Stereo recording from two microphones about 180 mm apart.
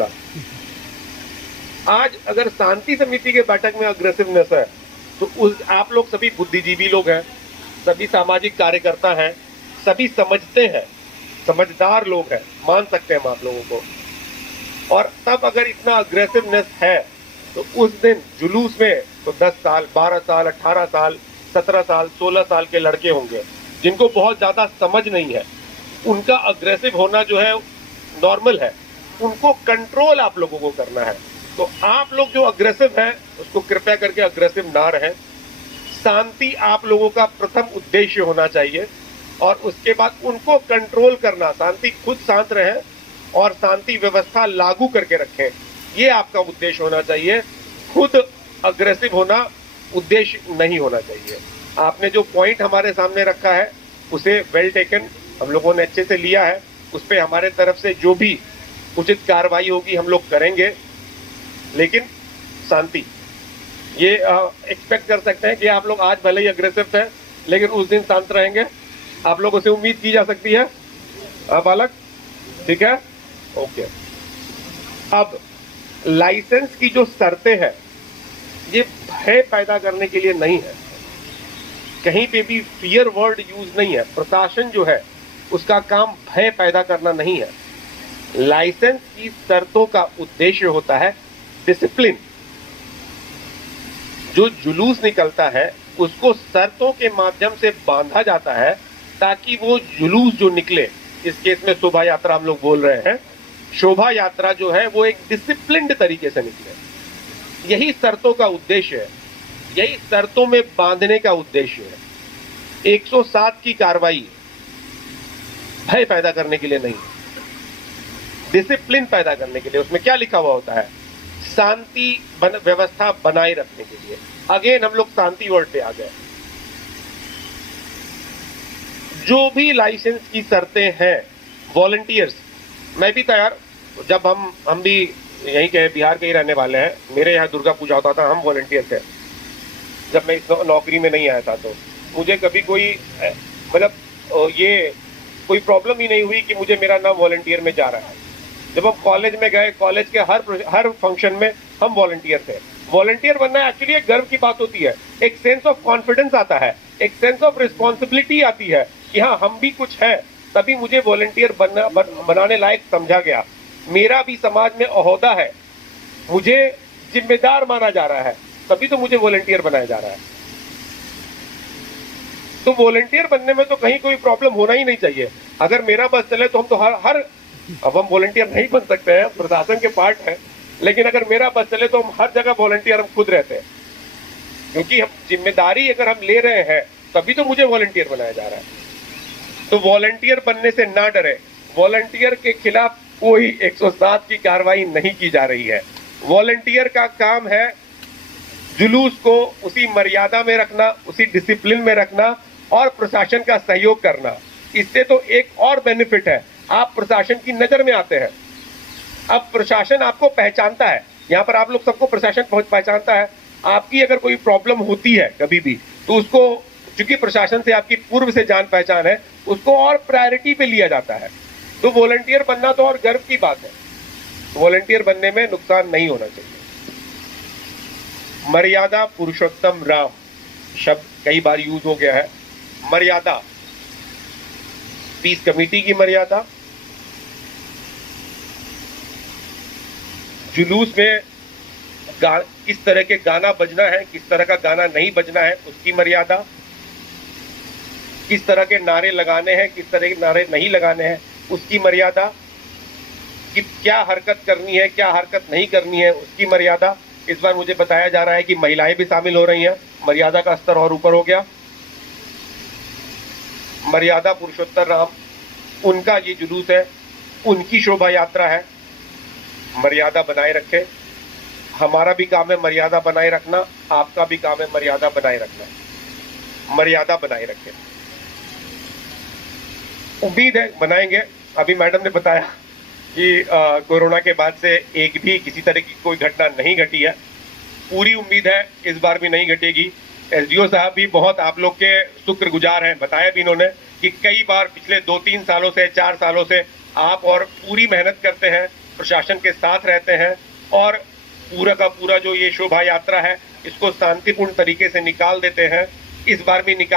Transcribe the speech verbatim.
आज अगर शांति समिति के बैठक में अग्रेसिवनेस है तो उस आप लोग सभी बुद्धिजीवी लोग हैं, सभी सामाजिक कार्यकर्ता हैं, सभी समझते हैं, समझदार लोग हैं, मान सकते हैं हम आप लोगों को। और तब अगर इतना अग्रेसिवनेस है तो उस दिन जुलूस में तो दस साल, बारह साल, अठारह साल, सत्रह साल, सोलह साल के लड़के होंगे जिनको बहुत ज़्यादा समझ नहीं है। उनका अग्रेसिव होना जो है नॉर्मल है, उनको कंट्रोल आप लोगों को करना है। तो आप लोग जो अग्रेसिव हैं उसको कृपया करके अग्रेसिव ना रहें। शांति आप लोगों का प्रथम उद्देश्य होना चाहिए और उसके बाद उनको कंट्रोल करना, शांति खुद शांत रहें और शांति व्यवस्था लागू करके रखें, ये आपका उद्देश्य होना चाहिए। खुद अग्रेसिव होना उद्देश्य नहीं होना चाहिए। आपने जो पॉइंट हमारे सामने रखा है उसे वेल टेकन हम लोगों ने अच्छे से लिया है। उस पर हमारे तरफ से जो भी उचित कार्रवाई होगी हम लोग करेंगे, लेकिन शांति ये एक्सपेक्ट कर सकते हैं कि आप लोग आज भले ही अग्रेसिव थे लेकिन उस दिन शांत रहेंगे, आप लोगों से उम्मीद की जा सकती है। हाँ बालक, ठीक है, ओके। अब लाइसेंस की जो शर्तें हैं ये भय पैदा करने के लिए नहीं है, कहीं पे भी फियर वर्ड यूज नहीं है। प्रशासन जो है उसका काम भय पैदा करना नहीं है। लाइसेंस की शर्तों का उद्देश्य होता है डिसिप्लिन। जो जुलूस निकलता है उसको शर्तों के माध्यम से बांधा जाता है ताकि वो जुलूस जो निकले, इस केस में शोभा यात्रा हम लोग बोल रहे हैं, शोभा यात्रा जो है वो एक डिसिप्लिन्ड तरीके से निकले। यही शर्तों का उद्देश्य है, यही शर्तों में बांधने का उद्देश्य है। एक सौ सात की कार्रवाई भय पैदा करने के लिए नहीं, डिसिप्लिन पैदा करने के लिए। उसमें क्या लिखा हुआ होता है? शांति बन, व्यवस्था बनाए रखने के लिए। अगेन हम लोग शांति वर्ड पे आ गए। जो भी लाइसेंस की शर्तें हैं, वॉलंटियर्स, मैं भी तैयार, जब हम हम भी यहीं के बिहार के ही रहने वाले हैं, मेरे यहाँ दुर्गा पूजा होता था, हम वॉलंटियर थे जब मैं इस नौकरी में नहीं आया था। तो मुझे कभी कोई मतलब ये कोई प्रॉब्लम ही नहीं हुई कि मुझे मेरा नाम वॉलंटियर में जा रहा है। जब हम कॉलेज में गए, कॉलेज के हर हर फंक्शन में हम वॉलंटियर थे। वॉलंटियर बनना एक्चुअली एक गर्व की बात होती है, एक सेंस ऑफ कॉन्फिडेंस आता है, एक सेंस ऑफ रिस्पॉन्सिबिलिटी आती है कि हाँ हम भी कुछ है, तभी मुझे वॉलंटियर बनना बन, बनाने लायक समझा गया। मेरा भी समाज में ओहदा है, मुझे जिम्मेदार माना जा रहा है, तभी तो मुझे वॉलंटियर बनाया जा रहा है। तो वॉलंटियर बनने में तो कहीं कोई प्रॉब्लम होना ही नहीं चाहिए। अगर मेरा बस चले तो हम तो हर हर अब हम वॉलंटियर नहीं बन सकते हैं, प्रशासन के पार्ट है, लेकिन अगर मेरा बस चले तो हम हर जगह वॉलंटियर हम खुद रहते हैं, क्योंकि हम जिम्मेदारी अगर हम ले रहे हैं तभी तो मुझे वॉलंटियर बनाया जा रहा है। तो वॉलंटियर बनने से ना डरे। वॉलंटियर के खिलाफ कोई एक सौ सात की कार्रवाई नहीं की जा रही है। वॉलंटियर का काम है जुलूस को उसी मर्यादा में रखना, उसी डिसिप्लिन में रखना और प्रशासन का सहयोग करना। इससे तो एक और बेनिफिट है, आप प्रशासन की नजर में आते हैं। अब प्रशासन आपको पहचानता है, यहाँ पर आप लोग सबको प्रशासन पहचानता है। आपकी अगर कोई प्रॉब्लम होती है कभी भी तो उसको, चूंकि प्रशासन से आपकी पूर्व से जान पहचान है, उसको और प्रायोरिटी पे लिया जाता है। तो वॉलंटियर बनना तो और गर्व की बात है। वॉलंटियर बनने में नुकसान नहीं होना चाहिए। मर्यादा पुरुषोत्तम राम शब्द कई बार यूज हो गया है। मर्यादा, पीस कमेटी की मर्यादा, जुलूस में किस तरह के गाना बजना है, किस तरह का गाना नहीं बजना है उसकी मर्यादा, किस तरह के नारे लगाने हैं, किस तरह के नारे नहीं लगाने हैं उसकी मर्यादा, कि क्या हरकत करनी है, क्या हरकत नहीं करनी है उसकी मर्यादा। इस बार मुझे बताया जा रहा है कि महिलाएं भी शामिल हो रही हैं, मर्यादा का स्तर और ऊपर हो गया। मर्यादा पुरुषोत्तम राम, उनका ये जुलूस है, उनकी शोभा यात्रा है, मर्यादा बनाए रखे। हमारा भी काम है मर्यादा बनाए रखना, आपका भी काम है मर्यादा बनाए रखना। मर्यादा बनाए रखें, उम्मीद है बनाएंगे। अभी मैडम ने बताया कि कोरोना के बाद से एक भी किसी तरह की कोई घटना नहीं घटी है। पूरी उम्मीद है इस बार भी नहीं घटेगी। एसडीओ साहब भी बहुत आप लोग के शुक्रगुजार हैं। बताया भी इन्होंने कि कई बार पिछले दो तीन सालों से, चार सालों से आप और पूरी मेहनत करते हैं, प्रशासन के साथ रहते हैं और पूरा का पूरा जो ये शोभा यात्रा है इसको शांतिपूर्ण तरीके से निकाल देते हैं। इस बार भी निकाल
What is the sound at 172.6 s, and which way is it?
Speech, 65° right (ahead or behind).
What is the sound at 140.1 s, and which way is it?
Speech, 55° right (ahead or behind).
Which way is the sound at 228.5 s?
75° right (ahead or behind).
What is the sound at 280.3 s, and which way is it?
Speech, 70° right (ahead or behind).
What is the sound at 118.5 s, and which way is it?
Speech, 65° right (ahead or behind).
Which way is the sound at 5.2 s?
60° right (ahead or behind).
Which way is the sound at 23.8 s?
70° right (ahead or behind).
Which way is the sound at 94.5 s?
60° right (ahead or behind).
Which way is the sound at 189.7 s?
80° right.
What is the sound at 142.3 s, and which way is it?
Speech, 70° right (ahead or behind).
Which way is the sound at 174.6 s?
75° right (ahead or behind).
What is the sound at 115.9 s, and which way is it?
Speech, 60° right (ahead or behind).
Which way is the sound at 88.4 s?
60° right (ahead or behind).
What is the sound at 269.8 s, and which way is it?
Speech, 65° right (ahead or behind).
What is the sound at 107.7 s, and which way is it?
Speech, 65° right (ahead or behind).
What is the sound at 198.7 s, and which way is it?
Speech, 65° right (ahead or behind).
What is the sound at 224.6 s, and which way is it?
Speech, 65° right (ahead or behind).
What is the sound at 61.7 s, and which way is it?
Speech, 65° right (ahead or behind).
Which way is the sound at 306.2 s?
90° right.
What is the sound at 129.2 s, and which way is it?
Speech, 60° right (ahead or behind).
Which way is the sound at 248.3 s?
70° right (ahead or behind).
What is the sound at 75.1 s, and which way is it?
Speech, 55° right (ahead or behind).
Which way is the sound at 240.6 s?
80° right.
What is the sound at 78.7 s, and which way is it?
Speech, 60° right (ahead or behind).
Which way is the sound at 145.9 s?
75° right (ahead or behind).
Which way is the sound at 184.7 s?
75° right (ahead or behind).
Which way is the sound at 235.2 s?
70° right (ahead or behind).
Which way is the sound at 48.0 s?
65° right (ahead or behind).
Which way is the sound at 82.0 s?
60° right (ahead or behind).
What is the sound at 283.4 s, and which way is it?
Speech, 70° right (ahead or behind).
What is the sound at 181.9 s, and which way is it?
Speech, 60° right (ahead or behind).